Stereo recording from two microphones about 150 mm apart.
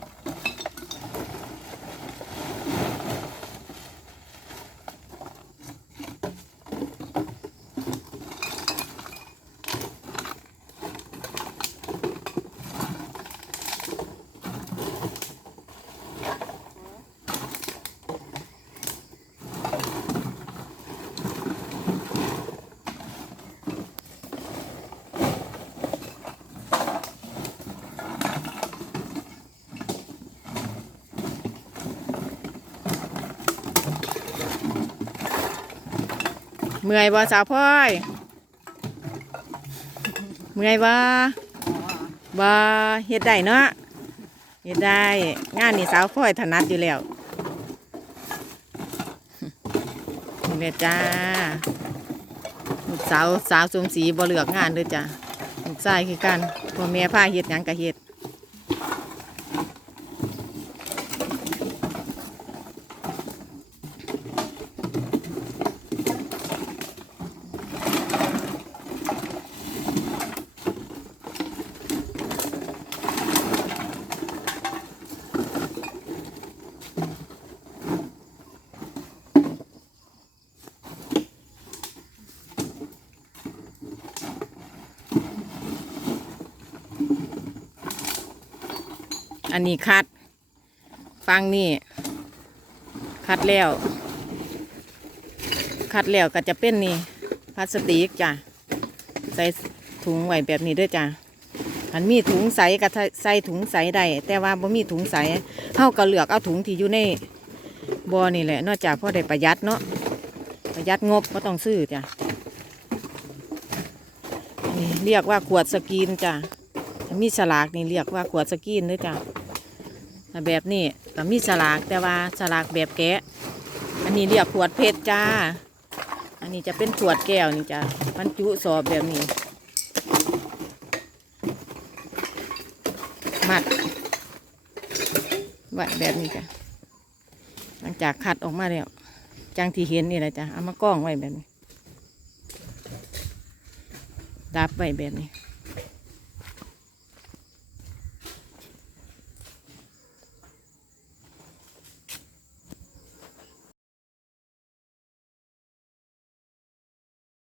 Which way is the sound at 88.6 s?
15° left (ahead or behind).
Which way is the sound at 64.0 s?
5° left (ahead or behind).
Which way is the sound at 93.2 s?
Centre (ahead or behind).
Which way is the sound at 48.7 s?
Centre (ahead or behind).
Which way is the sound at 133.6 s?
90° right.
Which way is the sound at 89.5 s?
Centre (ahead or behind).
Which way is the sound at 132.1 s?
55° right (ahead or behind).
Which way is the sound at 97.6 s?
Centre (ahead or behind).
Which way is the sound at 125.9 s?
15° right (ahead or behind).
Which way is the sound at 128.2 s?
10° left (ahead or behind).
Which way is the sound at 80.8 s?
25° right (ahead or behind).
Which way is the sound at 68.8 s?
Centre (ahead or behind).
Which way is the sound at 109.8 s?
80° right.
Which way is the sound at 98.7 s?
85° right.